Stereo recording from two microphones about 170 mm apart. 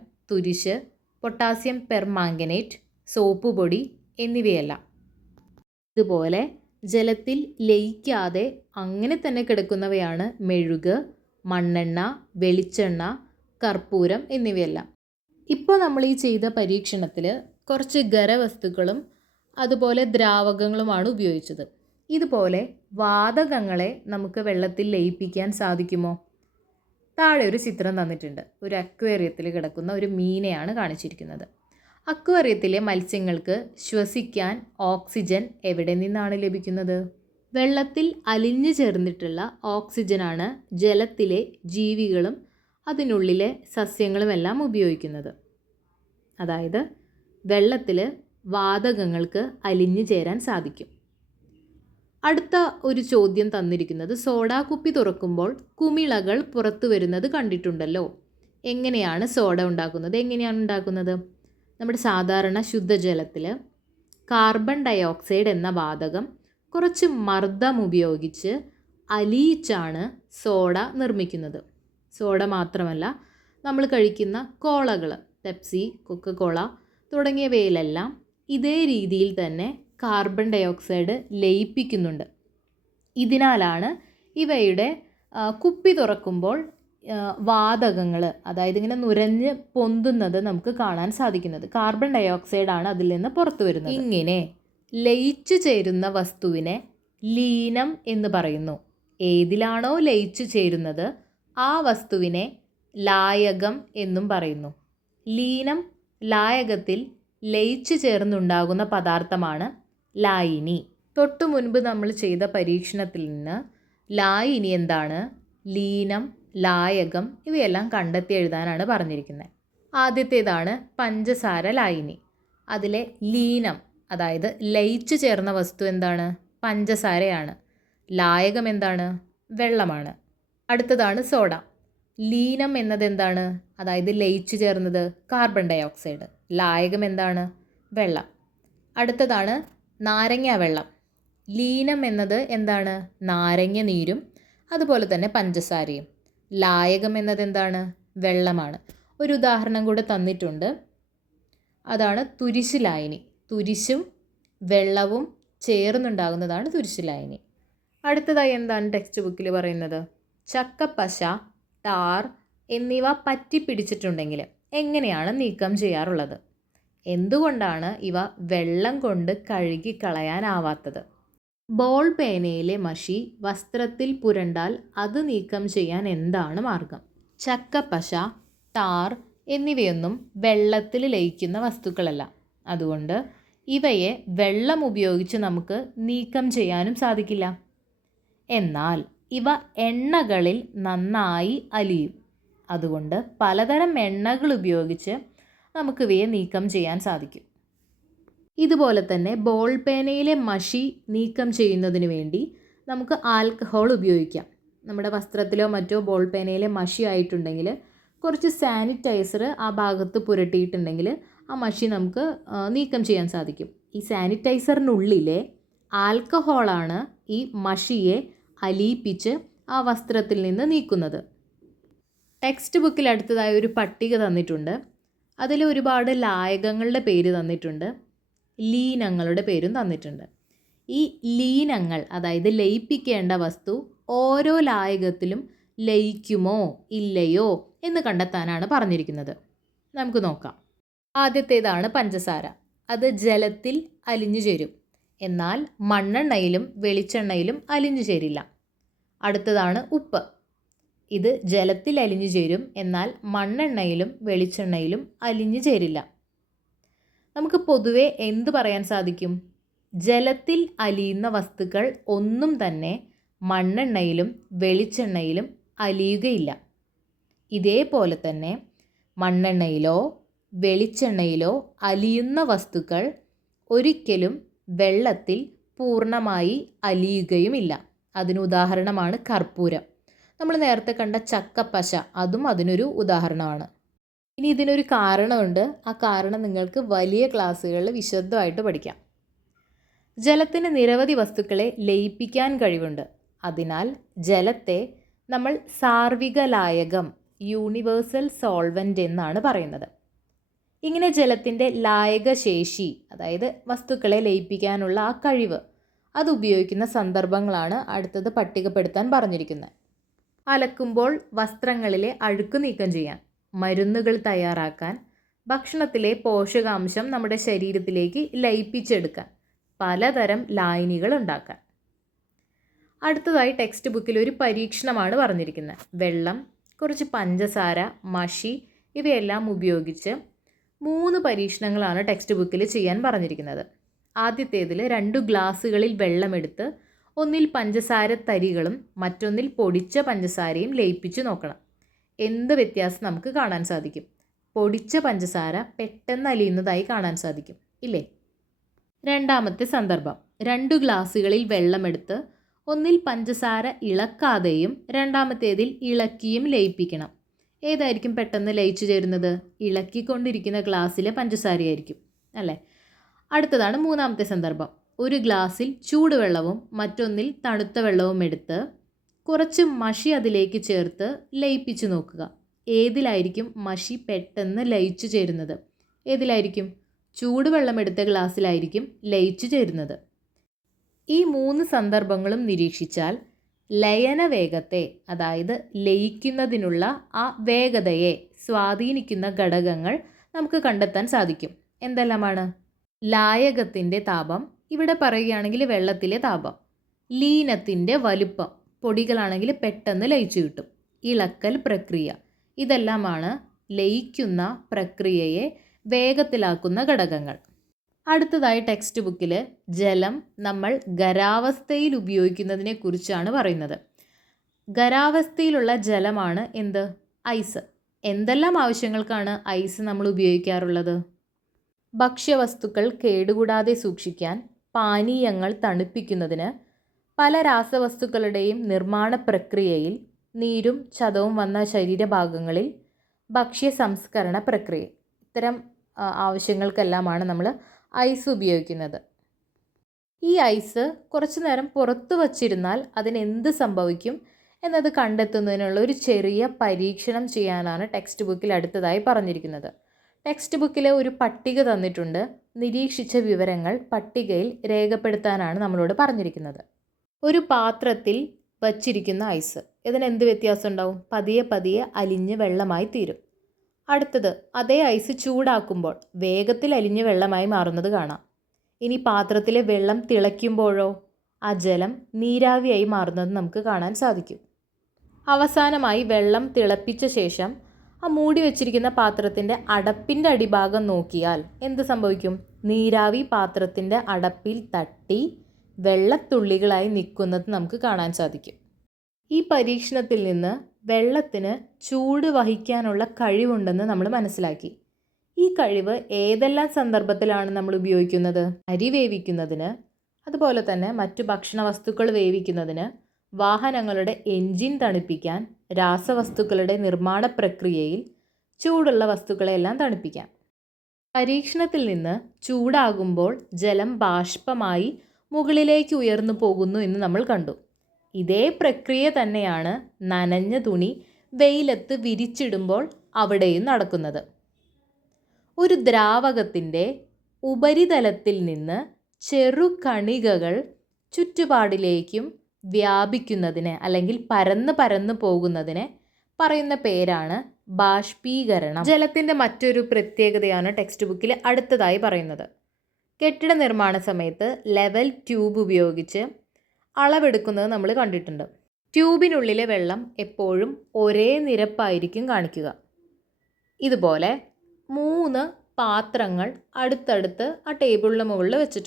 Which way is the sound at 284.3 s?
10° right (ahead or behind).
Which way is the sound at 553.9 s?
5° right (ahead or behind).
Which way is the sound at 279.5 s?
15° right (ahead or behind).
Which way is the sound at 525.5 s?
Centre (ahead or behind).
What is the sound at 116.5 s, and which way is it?
A woman's voice, 5° right (ahead or behind).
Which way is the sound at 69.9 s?
5° right (ahead or behind).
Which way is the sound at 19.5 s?
35° right (ahead or behind).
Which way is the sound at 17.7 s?
50° right (ahead or behind).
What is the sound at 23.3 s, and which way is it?
A woman's voice, 10° right (ahead or behind).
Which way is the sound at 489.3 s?
10° right (ahead or behind).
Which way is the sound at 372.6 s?
5° right (ahead or behind).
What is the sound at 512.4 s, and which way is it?
A woman's voice, 5° right (ahead or behind).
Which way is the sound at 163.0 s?
10° right (ahead or behind).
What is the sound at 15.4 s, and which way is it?
A woman's voice, 15° right (ahead or behind).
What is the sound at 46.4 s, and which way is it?
A woman's voice, 10° right (ahead or behind).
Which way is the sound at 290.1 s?
5° right (ahead or behind).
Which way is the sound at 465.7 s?
10° right (ahead or behind).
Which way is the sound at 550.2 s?
15° right (ahead or behind).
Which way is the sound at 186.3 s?
5° right (ahead or behind).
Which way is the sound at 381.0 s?
10° right (ahead or behind).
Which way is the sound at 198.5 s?
10° right (ahead or behind).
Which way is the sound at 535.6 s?
5° right (ahead or behind).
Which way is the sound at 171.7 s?
Centre (ahead or behind).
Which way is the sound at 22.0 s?
15° right (ahead or behind).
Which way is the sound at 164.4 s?
10° right (ahead or behind).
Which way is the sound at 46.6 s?
10° right (ahead or behind).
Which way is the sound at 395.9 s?
10° right (ahead or behind).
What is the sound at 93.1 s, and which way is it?
A woman's voice, 10° right (ahead or behind).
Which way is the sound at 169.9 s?
10° right (ahead or behind).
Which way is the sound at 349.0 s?
5° right (ahead or behind).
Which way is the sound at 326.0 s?
15° right (ahead or behind).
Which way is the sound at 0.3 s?
5° right (ahead or behind).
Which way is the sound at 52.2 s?
5° right (ahead or behind).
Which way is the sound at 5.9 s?
10° right (ahead or behind).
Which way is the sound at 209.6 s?
10° right (ahead or behind).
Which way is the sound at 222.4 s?
Centre (ahead or behind).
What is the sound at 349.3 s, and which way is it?
A woman's voice, 5° right (ahead or behind).